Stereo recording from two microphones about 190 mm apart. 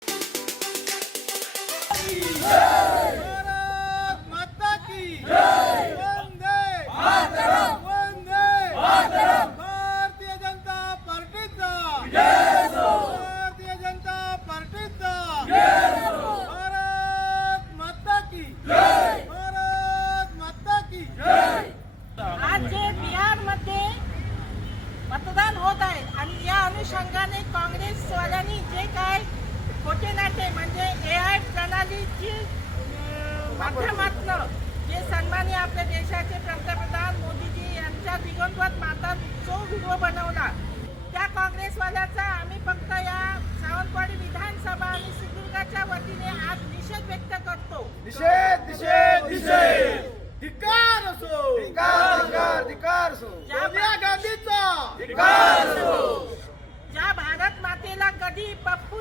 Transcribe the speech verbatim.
मतदान होत आहे आणि या अनुषंगाने काँग्रेसवाल्यांनी जे काय खोटे नाटे म्हणजे ए आय प्रणालीची माध्यमातून जे सन्माननीय आपल्या देशाचे पंतप्रधान मोदीजी यांच्या दिगंबत माता जो व्हिडिओ बनवला त्या काँग्रेसवाल्याचा आम्ही फक्त या सावंतवाडी विधानसभा आणि सिंधुदुर्गाच्या वतीने आज निषेध व्यक्त करतो. निषेध निषेध निषेध धिक्कार असो धिक्कार धिक्कार धिक्कार असो सोनिया गांधीचा धिक्कार असो. ज्या भारत मातेला कधी पप्पू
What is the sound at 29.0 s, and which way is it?
Vehicle, 5° right (ahead or behind).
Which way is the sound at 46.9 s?
5° right (ahead or behind).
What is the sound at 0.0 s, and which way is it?
Music, centre (ahead or behind).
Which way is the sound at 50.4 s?
10° left (ahead or behind).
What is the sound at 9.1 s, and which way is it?
Battle cry, centre (ahead or behind).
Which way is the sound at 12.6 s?
5° right (ahead or behind).